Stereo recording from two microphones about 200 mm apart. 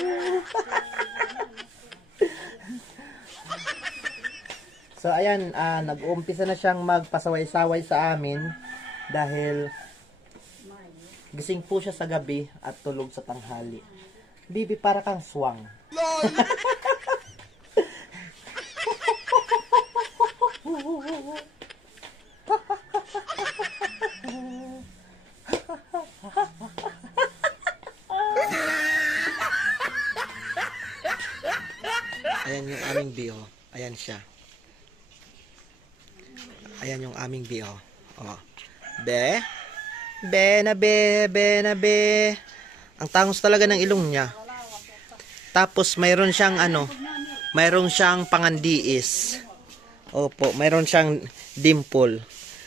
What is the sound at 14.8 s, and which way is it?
Speech, 15° left (ahead or behind).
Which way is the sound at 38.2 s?
5° left (ahead or behind).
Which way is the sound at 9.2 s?
15° right (ahead or behind).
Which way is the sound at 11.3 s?
20° right (ahead or behind).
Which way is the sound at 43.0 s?
5° left (ahead or behind).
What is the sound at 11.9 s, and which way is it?
Speech, centre (ahead or behind).